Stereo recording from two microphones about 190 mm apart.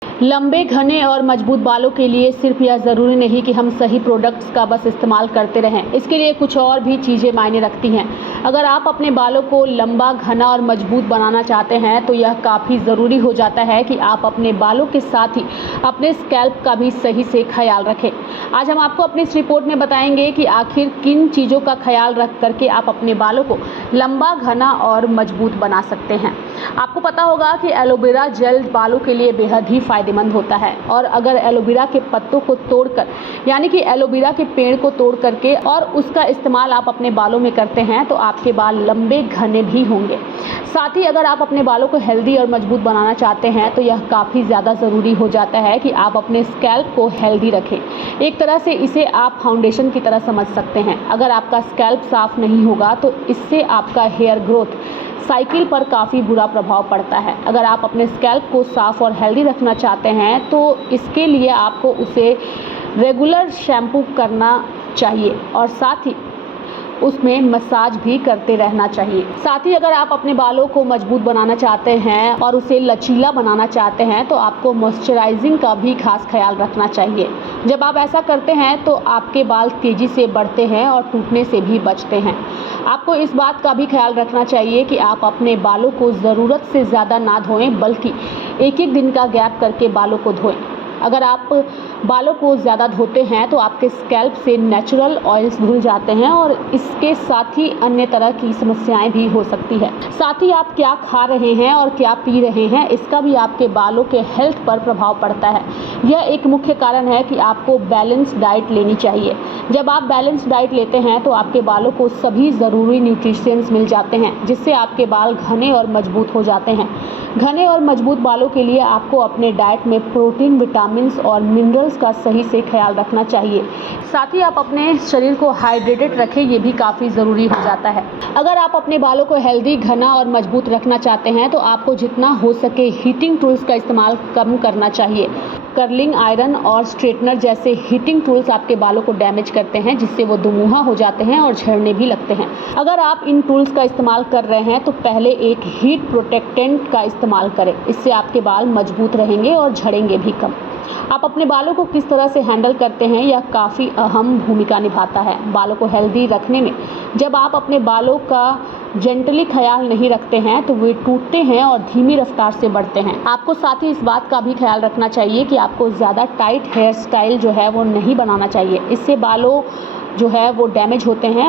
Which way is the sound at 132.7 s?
45° left (ahead or behind).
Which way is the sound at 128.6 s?
40° left (ahead or behind).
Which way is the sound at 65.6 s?
10° left (ahead or behind).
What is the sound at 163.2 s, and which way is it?
A woman's voice, 20° left (ahead or behind).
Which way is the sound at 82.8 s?
35° left (ahead or behind).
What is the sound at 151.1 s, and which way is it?
A woman's voice, 40° left (ahead or behind).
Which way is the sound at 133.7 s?
55° left (ahead or behind).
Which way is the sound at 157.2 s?
40° left (ahead or behind).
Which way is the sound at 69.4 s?
35° left (ahead or behind).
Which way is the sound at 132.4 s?
25° left (ahead or behind).